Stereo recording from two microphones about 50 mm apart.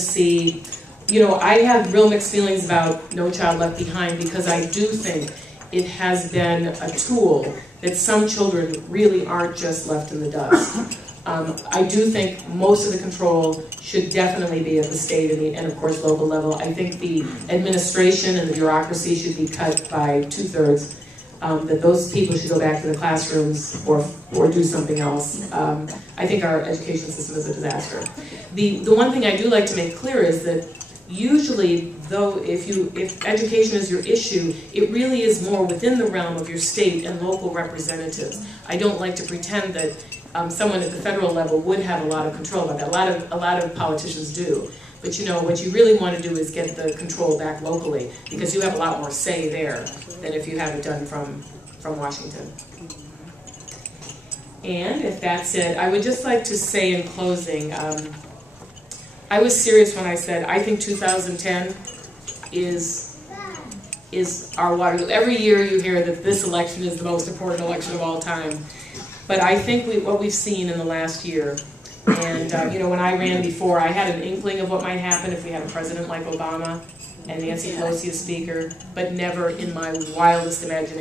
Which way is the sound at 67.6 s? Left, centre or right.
Centre.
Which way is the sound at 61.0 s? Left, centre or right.
Centre.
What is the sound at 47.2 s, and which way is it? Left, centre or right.
A woman's voice, centre.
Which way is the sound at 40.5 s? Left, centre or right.
Centre.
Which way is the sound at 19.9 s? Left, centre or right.
Centre.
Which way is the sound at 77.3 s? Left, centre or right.
Centre.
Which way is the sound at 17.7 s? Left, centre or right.
Centre.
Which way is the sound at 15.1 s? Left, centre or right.
Centre.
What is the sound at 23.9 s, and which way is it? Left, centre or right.
Speech, right.